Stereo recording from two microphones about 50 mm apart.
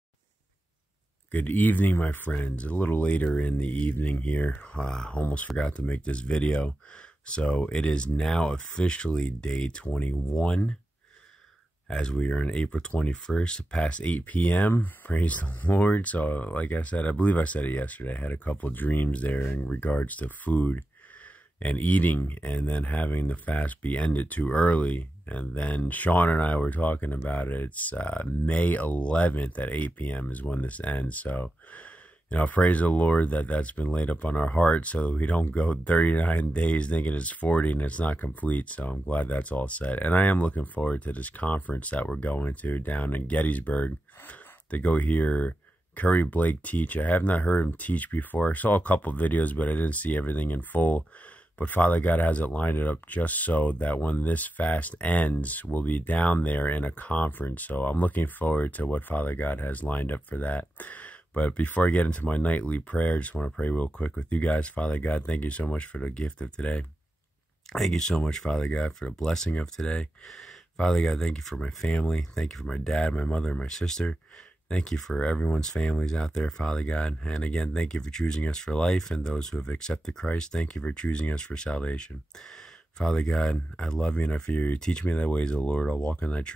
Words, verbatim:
Good evening, my friends. A little later in the evening here. Uh, almost forgot to make this video. So it is now officially day twenty-one. As we are on April twenty-first, past eight p m Praise the Lord. So like I said, I believe I said it yesterday. I had a couple dreams there in regards to food and eating, and then having the fast be ended too early. And then Sean and I were talking about it. It's uh, May eleventh at eight p m is when this ends. So, you know, praise the Lord that that's been laid up on our hearts, so we don't go thirty-nine days thinking it's forty and it's not complete. So I'm glad that's all set. And I am looking forward to this conference that we're going to down in Gettysburg to go hear Curry Blake teach. I have not heard him teach before. I saw a couple videos, but I didn't see everything in full. But Father God has it lined up just so that when this fast ends, we'll be down there in a conference. So I'm looking forward to what Father God has lined up for that. But before I get into my nightly prayer, I just want to pray real quick with you guys. Father God, thank you so much for the gift of today. Thank you so much, Father God, for the blessing of today. Father God, thank you for my family. Thank you for my dad, my mother, and my sister. Thank you for everyone's families out there, Father God. And again, thank you for choosing us for life, and those who have accepted Christ, thank you for choosing us for salvation. Father God, I love you and I fear you. Teach me thy ways, O Lord. I'll walk in thy truth.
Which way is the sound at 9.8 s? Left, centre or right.
Left.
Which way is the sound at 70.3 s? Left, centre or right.
Centre.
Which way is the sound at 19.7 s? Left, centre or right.
Left.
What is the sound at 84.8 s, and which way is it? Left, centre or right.
Speech, centre.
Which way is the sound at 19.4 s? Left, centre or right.
Left.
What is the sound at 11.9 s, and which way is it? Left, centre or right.
Speech, centre.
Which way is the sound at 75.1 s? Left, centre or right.
Left.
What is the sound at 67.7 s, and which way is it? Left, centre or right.
Speech, centre.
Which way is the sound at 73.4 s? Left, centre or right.
Centre.